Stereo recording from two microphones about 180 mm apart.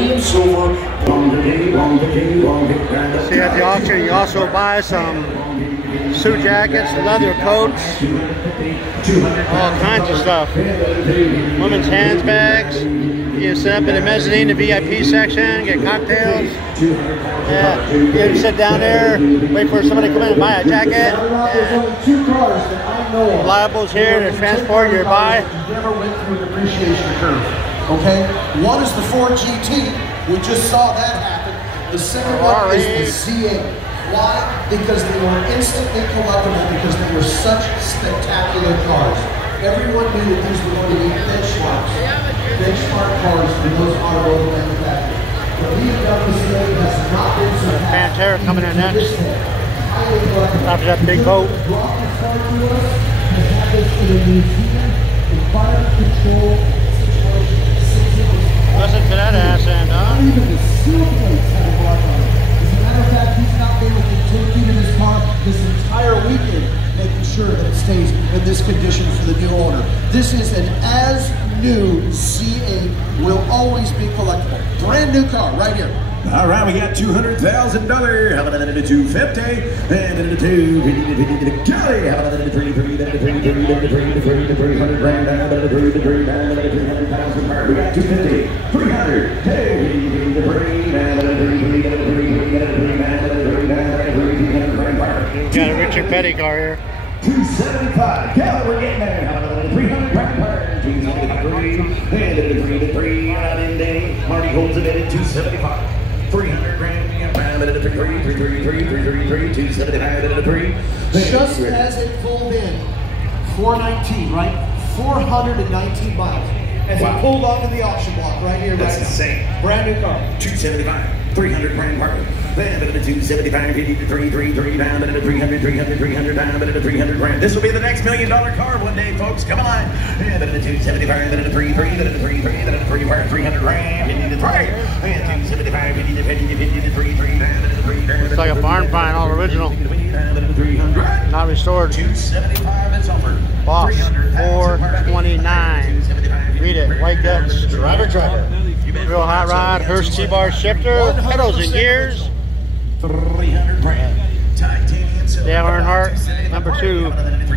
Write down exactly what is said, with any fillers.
See at the auction, you also buy some suit jackets, leather coats, all kinds of stuff. Women's handbags. You sit up in the mezzanine, the V I P section, get cocktails. Yeah, you sit down there, wait for somebody to come in and buy a jacket. Yeah. Reliables here to transport your buy. Never went through an appreciation curve. Okay, one is the Ford G T. We just saw that happen. The second one is the Z A. Why? Because they were instantly collectible because they were such spectacular cars. Everyone knew that these were going to be benchmarks. Benchmark cars for those automotive manufacturers. The B M W Z A has not been surpassed. Pantera coming in next. Top of that big boat. Listen to that ass end, huh? Not even the seal plates have a block on it. As a matter of fact, he's not been able to take into this car this entire weekend, making sure that it stays in this condition for the new owner. This is an as new Z A, will always be collectible. Brand new car right here. All right, we got two hundred thousand dollars. How about that into two fifty? And then into two fifty. Got it. How about that into three three? Then into three three. Then into three to three to three hundred grand. Then into three to three. Then into three hundred thousand. We got two fifty, three hundred. Hey, the three. Then into three three. Then into three three. Then into three. Then into three. Then into three. Two hundred grand. Got a Richard Petty car here. two seventy-five. Yeah, we're getting there. How about that? three hundred grand. two seventy-three. And into three to three. Out in day. Marty holds it at two seventy-five. three hundred grand, round it to three, three, three, three, three, three, three, two seventy-nine to three. Just as it pulled in, four nineteen, right? four hundred nineteen miles. As wow. It pulled onto the auction block right here. That's right insane. Now. Brand new car. two seventy-five, three hundred grand market. Round it to two seventy-five, fifty to three, three, three, round it to three hundred, three hundred, three hundred, round it to three hundred grand. This will be the next million dollar car one day, folks. Come on. Round it to two seventy-five, then to three, three, then to three, three, then to three, three hundred grand, fifty to three. And two seventy-five, fifty to fifty to fifty to three, three, round it to three. It's like a barn find, all original. Not restored. two seventy-five is offered. Boss, four twenty-nine. Read it. White Guts. Driver, driver. Real hot rod. Hurst T-bar shifter. Pedals and gears. three hundred grand. Dale Earnhardt, number two.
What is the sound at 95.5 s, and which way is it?
Speech, 30° left (ahead or behind).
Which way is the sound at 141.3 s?
10° left (ahead or behind).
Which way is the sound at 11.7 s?
5° left (ahead or behind).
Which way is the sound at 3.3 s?
15° left (ahead or behind).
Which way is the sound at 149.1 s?
15° left (ahead or behind).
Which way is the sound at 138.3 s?
Centre (ahead or behind).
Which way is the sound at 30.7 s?
45° right (ahead or behind).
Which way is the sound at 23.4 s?
15° left (ahead or behind).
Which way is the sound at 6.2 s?
20° left (ahead or behind).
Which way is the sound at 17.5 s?
25° left (ahead or behind).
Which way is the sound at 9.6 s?
5° left (ahead or behind).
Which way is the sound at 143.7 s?
15° left (ahead or behind).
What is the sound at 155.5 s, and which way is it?
Speech, 5° left (ahead or behind).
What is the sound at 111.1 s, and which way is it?
A man's voice, 70° right (ahead or behind).